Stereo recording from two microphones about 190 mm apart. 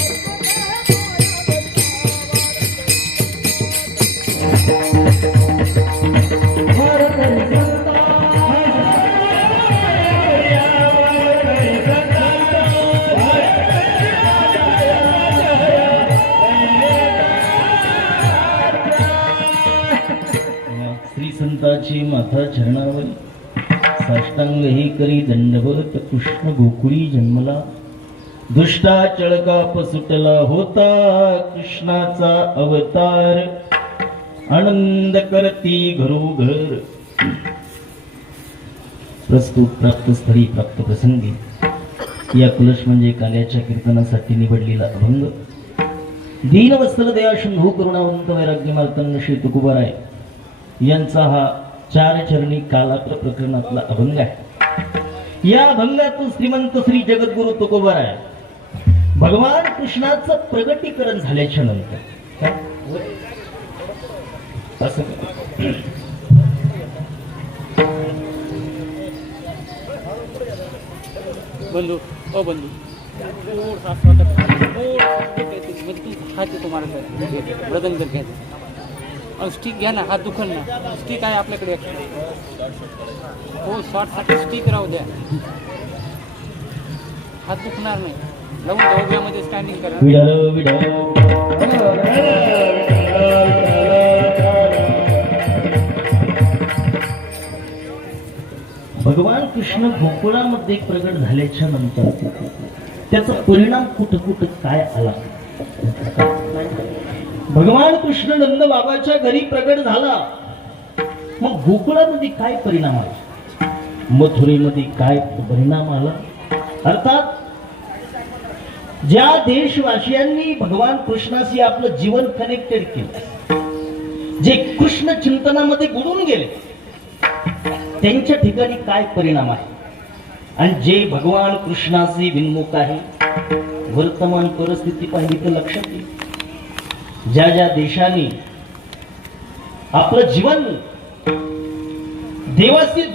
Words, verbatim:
संताची माथा चरणावर साष्टांग हे करी दंडवत कृष्ण गोकुळी जन्मला दुष्टा चळकाप सुटला होता कृष्णाचा अवतार आनंद करती घरोघर प्रस्तुत प्राप्त स्थळी प्राप्त प्रसंगी या कुलश म्हणजे काल्याच्या कीर्तनासाठी निवडलेला अभंग दीनवत्सल दयाशंभू करुणावंत वैराग्य मार्तंड श्री तुकोबाराय यांचा हा चार चरणी कालात्र प्रकरणातला अभंग आहे। या अभंगातून श्रीमंत श्री जगद्गुरु तुकोबाराय भगवान कृष्णाचं प्रगटीकरण झाल्याच्या नंतर बंधू ओ बंधू मृदंग घ्यायचं स्टिक घ्या ना, हात दुखल ना, स्टिक आहे आपल्याकडे हो शॉर्टसाठी स्टिक राहू द्या, हात दुखणार नाही, लावून दौग्यामध्ये स्टँडिंग करा। भगवान कृष्ण गोकुळामध्ये प्रगट झाल्याच्या नंतर त्याचा परिणाम कुठं कुठं काय आला। भगवान कृष्ण नंद बाबाच्या घरी प्रगट झाला, मग गोकुळामध्ये काय परिणाम आला, मथुरेमध्ये काय परिणाम आला। अर्थात ज्या देशवासियांनी भगवान कृष्णाशी आपलं जीवन कनेक्टेड केलं, जे कृष्ण चिंतनामध्ये बुडून गेले, त्यांच्या ठिकाणी काय परिणाम आहे, आणि जे भगवान कृष्णाशी विन्मुख आहे, वर्तमान परिस्थिती पाहिली तर लक्षात येईल। ज्या ज्या देशांनी आपलं जीवन देवाशी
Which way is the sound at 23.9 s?
50° right (ahead or behind).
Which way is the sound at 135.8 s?
Centre (ahead or behind).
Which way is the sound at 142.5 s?
45° right (ahead or behind).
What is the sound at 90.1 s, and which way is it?
Music, 50° right (ahead or behind).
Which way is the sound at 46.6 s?
50° right (ahead or behind).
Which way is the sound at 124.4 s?
45° right (ahead or behind).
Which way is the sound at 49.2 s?
45° right (ahead or behind).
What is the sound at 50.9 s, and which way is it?
A man's voice, 50° right (ahead or behind).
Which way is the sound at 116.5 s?
50° right (ahead or behind).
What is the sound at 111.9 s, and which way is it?
A man's voice, 45° right (ahead or behind).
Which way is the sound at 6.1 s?
50° right (ahead or behind).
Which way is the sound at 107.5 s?
45° right (ahead or behind).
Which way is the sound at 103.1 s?
45° right (ahead or behind).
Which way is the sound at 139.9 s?
50° right (ahead or behind).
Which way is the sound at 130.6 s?
45° right (ahead or behind).